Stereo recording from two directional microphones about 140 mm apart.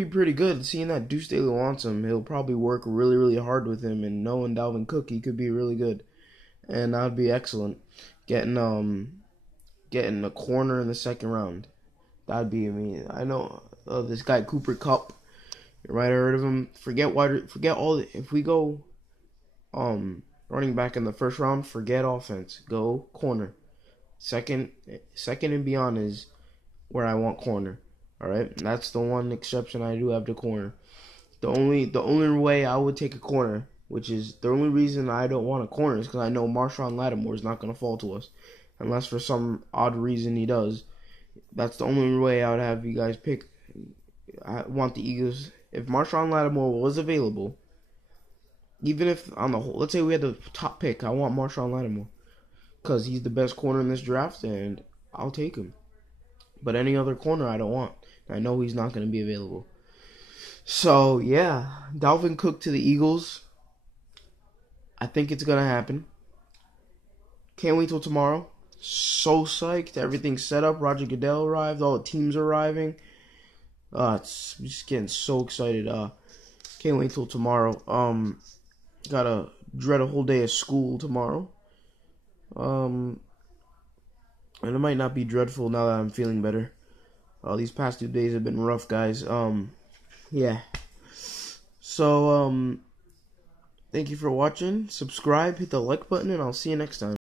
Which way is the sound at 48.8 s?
5° right (ahead or behind).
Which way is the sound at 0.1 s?
5° right (ahead or behind).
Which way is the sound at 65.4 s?
10° right (ahead or behind).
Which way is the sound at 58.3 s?
10° right (ahead or behind).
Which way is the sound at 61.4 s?
25° right (ahead or behind).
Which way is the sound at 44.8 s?
Centre (ahead or behind).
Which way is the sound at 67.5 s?
10° right (ahead or behind).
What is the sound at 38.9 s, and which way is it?
Speech, centre (ahead or behind).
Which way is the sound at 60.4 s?
Centre (ahead or behind).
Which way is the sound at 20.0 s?
5° right (ahead or behind).